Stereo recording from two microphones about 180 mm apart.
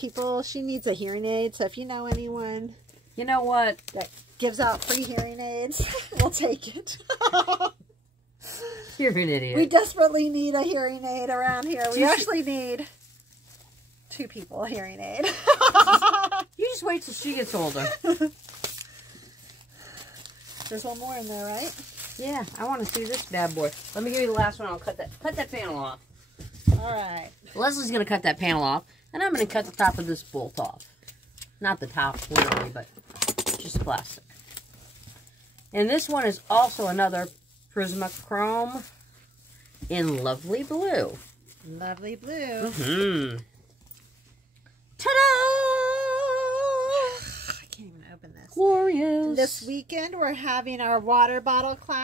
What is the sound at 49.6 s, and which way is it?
Speech, 50° right (ahead or behind).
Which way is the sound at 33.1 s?
Centre (ahead or behind).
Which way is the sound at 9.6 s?
30° right (ahead or behind).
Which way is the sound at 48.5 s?
5° right (ahead or behind).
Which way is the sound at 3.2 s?
25° left (ahead or behind).